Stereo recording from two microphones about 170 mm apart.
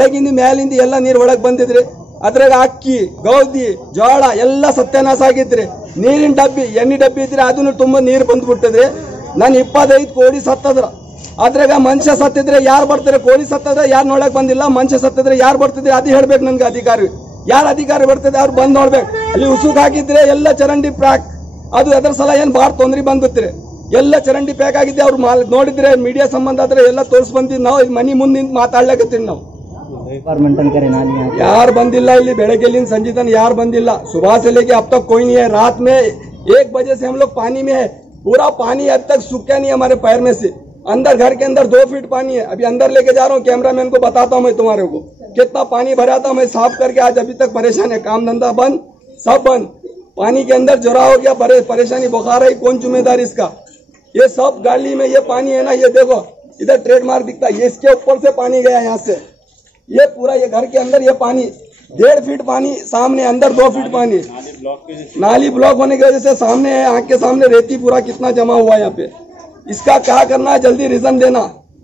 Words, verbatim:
ಮೇಲಿಂದ ಎಲ್ಲ ನೀರು ಒಳಗೆ ಬಂದಿದ್ರಿ. ಅದ್ರಾಗ ಅಕ್ಕಿ, ಗೋಧಿ, ಜೋಳ ಎಲ್ಲ ಸತ್ಯಾನಾಶ ಆಗಿದ್ರಿ. ನೀರಿನ ಡಬ್ಬಿ, ಎಣ್ಣೆ ಡಬ್ಬಿ ಇದ್ರೆ ಅದನ್ನು ತುಂಬ ನೀರು ಬಂದ್ಬಿಟ್ಟದ್ರಿ. ನಾನು ಇಪ್ಪತ್ತೈದು ಕೋಳಿ ಸತ್ತದ್ರ. ಅದ್ರಾಗ ಮನುಷ್ಯ ಸತ್ತಿದ್ರೆ ಯಾರು ಬರ್ತಾರೆ? ಕೋಳಿ ಸತ್ತದ್ರೆ ಯಾರು ನೋಡಕ್ ಬಂದಿಲ್ಲ. ಮನುಷ್ಯ ಸತ್ತಿದ್ರೆ ಯಾರು ಬರ್ತಿದ್ರೆ ಅದು ಹೇಳ್ಬೇಕು ನನ್ಗೆ ಅಧಿಕಾರಿ. ಯಾರು ಅಧಿಕಾರಿ ಬರ್ತದೆ ಅವ್ರು ಬಂದ್ ನೋಡ್ಬೇಕು. ಅಲ್ಲಿ ಉಸುಕ್ ಹಾಕಿದ್ರೆ ಎಲ್ಲ ಚರಂಡಿ ಪ್ಯಾಕ್, ಅದು ಅದರ ಸಲ ಏನ್ ಬಾಳ್ ತೊಂದ್ರೆ ಬಂದ್ಬಿಟ್ರಿ. ಎಲ್ಲ ಚರಂಡಿ ಪ್ಯಾಕ್ ಆಗಿದ್ದೆ. ಅವ್ರು ನೋಡಿದ್ರೆ ಮೀಡಿಯಾ ಸಂಬಂಧ ಆದ್ರೆ ಎಲ್ಲ ತೋರ್ಸ್ ಬಂದಿದ್ದು. ನಾವು ಮನಿ ಮುಂದೆ ಮಾತಾಡ್ಲಾಕತ್ತೀವಿ. ನಾವು ಯಾರು ಬಂದಿಲ್ಲ ಇಲ್ಲಿ. ಬೆಳಗ್ಗೆಲಿಂದ ಸಂಜೆ तक यार ಬಂದಿಲ್ಲ. सुबह से लेके अब तक कोई नहीं है. रात में एक बजे से हम लोग पानी में है. पूरा पानी अब तक सूखा नहीं है हमारे पैर में से. अंदर घर के अंदर दो फीट पानी है. अभी अंदर लेके जा रहा हूँ, कैमरामैन को बताता हूँ मैं तुम्हारे को कितना पानी भरा था. मैं साफ करके आज अभी तक परेशान है. काम धंधा बंद, सब बंद. पानी के अंदर जरा हो गया, परेशानी, बुखार है. कौन जिम्मेदार इसका? ये सब गाड़ी में ये पानी है ना, ये देखो इधर ट्रेडमार्क दिखता है. ये इसके ऊपर से पानी गया यहाँ से. ये पूरा ये घर के अंदर ये पानी डेढ़ फीट पानी, सामने अंदर दो फीट पानी. नाली ब्लॉक होने की वजह से सामने आंख के सामने रेती पूरा कितना जमा हुआ है यहाँ पे. इसका क्या करना है? जल्दी रीजन देना.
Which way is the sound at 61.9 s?
10° left (ahead or behind).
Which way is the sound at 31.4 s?
Centre (ahead or behind).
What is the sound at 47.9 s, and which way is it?
A man's voice, 5° right (ahead or behind).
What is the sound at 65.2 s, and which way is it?
A man's voice, centre (ahead or behind).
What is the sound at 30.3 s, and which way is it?
A man's voice, 45° right (ahead or behind).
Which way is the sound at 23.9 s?
5° right (ahead or behind).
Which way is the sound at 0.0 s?
Centre (ahead or behind).